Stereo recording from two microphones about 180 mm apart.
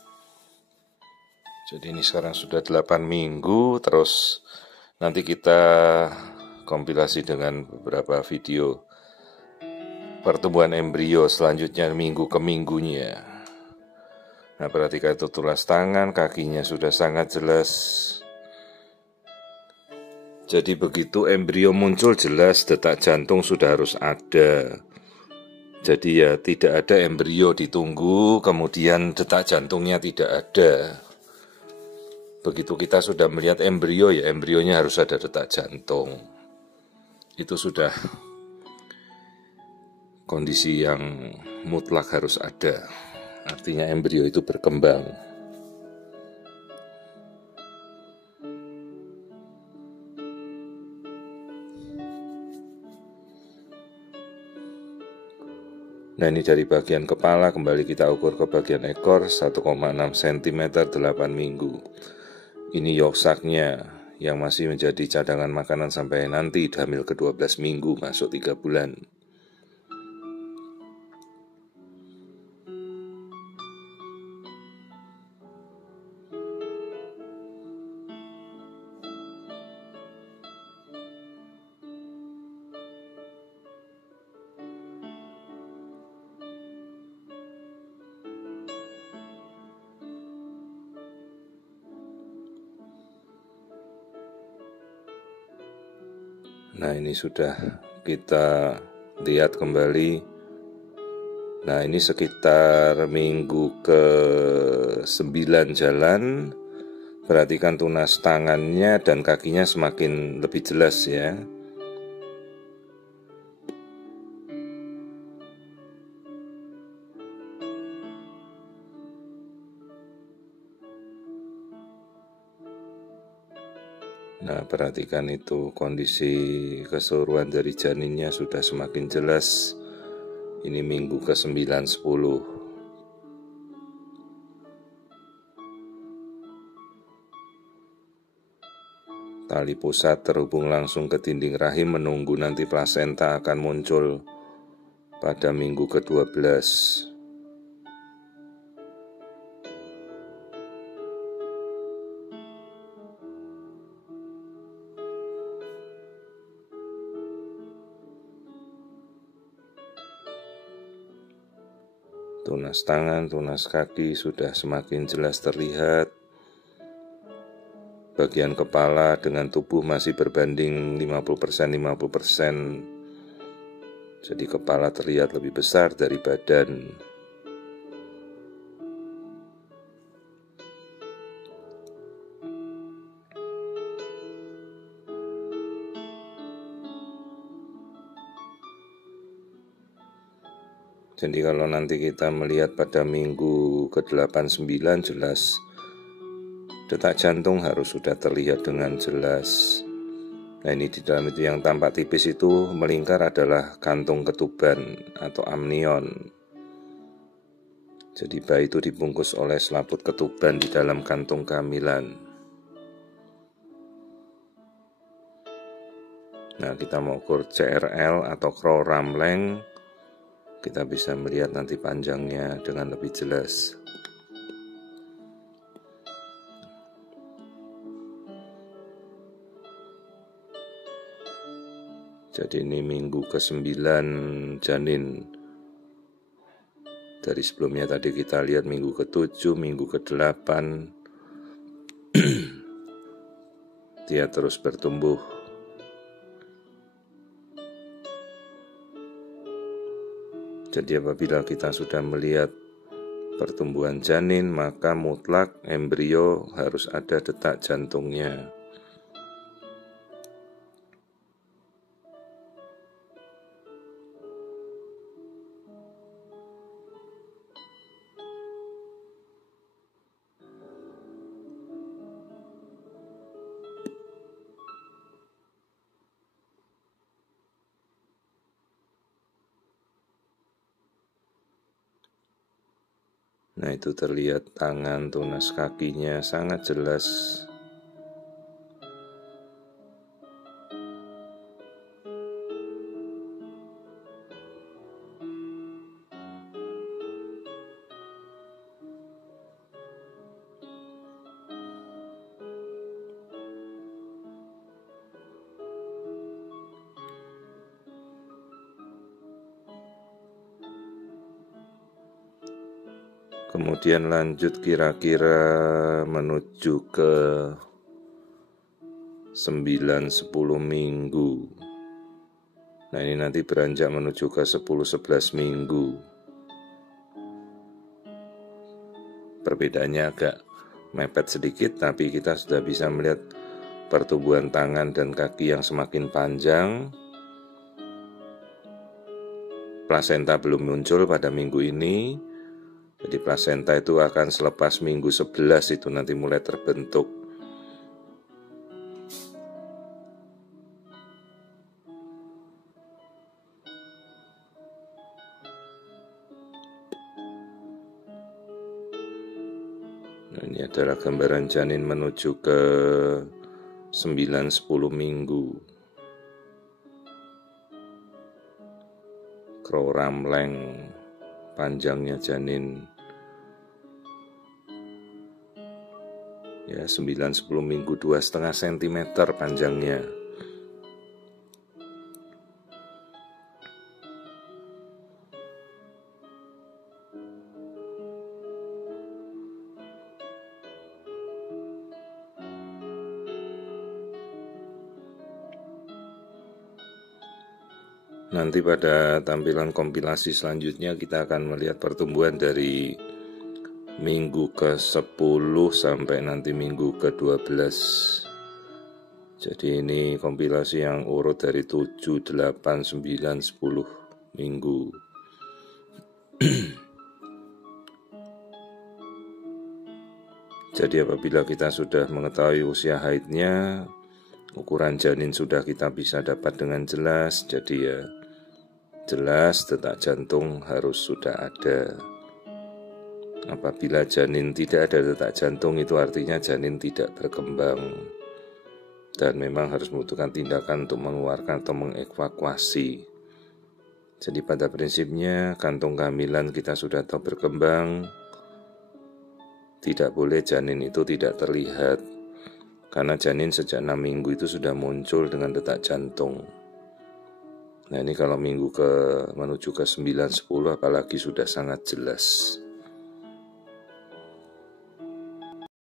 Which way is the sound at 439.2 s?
20° left (ahead or behind).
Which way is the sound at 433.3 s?
15° left (ahead or behind).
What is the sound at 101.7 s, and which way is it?
Speech, 20° left (ahead or behind).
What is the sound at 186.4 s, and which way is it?
Music, 5° right (ahead or behind).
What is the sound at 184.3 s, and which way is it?
Music, 15° left (ahead or behind).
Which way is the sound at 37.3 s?
25° left (ahead or behind).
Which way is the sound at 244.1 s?
15° left (ahead or behind).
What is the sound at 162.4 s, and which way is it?
Speech, 15° left (ahead or behind).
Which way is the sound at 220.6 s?
15° left (ahead or behind).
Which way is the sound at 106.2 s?
5° left (ahead or behind).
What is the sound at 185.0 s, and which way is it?
Music, 15° right (ahead or behind).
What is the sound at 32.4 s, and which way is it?
Speech, 25° left (ahead or behind).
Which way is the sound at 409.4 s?
20° left (ahead or behind).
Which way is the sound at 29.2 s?
30° left (ahead or behind).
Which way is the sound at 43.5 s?
15° left (ahead or behind).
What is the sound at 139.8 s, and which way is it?
Speech, 15° left (ahead or behind).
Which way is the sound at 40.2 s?
20° left (ahead or behind).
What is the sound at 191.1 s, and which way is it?
Speech, 15° left (ahead or behind).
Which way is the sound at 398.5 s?
20° left (ahead or behind).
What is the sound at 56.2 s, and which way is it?
Speech, 20° left (ahead or behind).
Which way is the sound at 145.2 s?
15° left (ahead or behind).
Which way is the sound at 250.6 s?
15° left (ahead or behind).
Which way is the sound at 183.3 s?
10° right (ahead or behind).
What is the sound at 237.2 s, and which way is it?
Speech, 15° left (ahead or behind).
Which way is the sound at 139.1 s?
5° right (ahead or behind).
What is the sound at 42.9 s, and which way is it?
Music, 5° left (ahead or behind).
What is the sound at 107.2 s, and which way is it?
Speech, 20° left (ahead or behind).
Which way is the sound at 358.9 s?
Centre (ahead or behind).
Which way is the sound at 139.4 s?
20° left (ahead or behind).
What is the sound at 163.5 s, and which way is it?
Speech, 20° left (ahead or behind).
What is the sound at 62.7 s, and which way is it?
Speech, 20° left (ahead or behind).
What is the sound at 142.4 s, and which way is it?
Speech, 20° left (ahead or behind).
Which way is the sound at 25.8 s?
10° left (ahead or behind).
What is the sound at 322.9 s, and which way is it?
Speech, 15° left (ahead or behind).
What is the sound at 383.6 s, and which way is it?
Music, centre (ahead or behind).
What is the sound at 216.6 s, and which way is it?
Speech, 15° left (ahead or behind).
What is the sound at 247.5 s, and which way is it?
Music, centre (ahead or behind).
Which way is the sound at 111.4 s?
5° right (ahead or behind).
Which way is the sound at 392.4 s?
Centre (ahead or behind).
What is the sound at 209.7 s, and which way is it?
Speech, 15° left (ahead or behind).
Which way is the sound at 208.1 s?
15° left (ahead or behind).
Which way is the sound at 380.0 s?
5° left (ahead or behind).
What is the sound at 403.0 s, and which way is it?
Music, 5° left (ahead or behind).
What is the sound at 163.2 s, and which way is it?
Speech, 5° left (ahead or behind).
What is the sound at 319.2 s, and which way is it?
Speech, 15° left (ahead or behind).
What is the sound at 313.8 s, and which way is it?
Speech, 20° left (ahead or behind).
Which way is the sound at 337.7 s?
Centre (ahead or behind).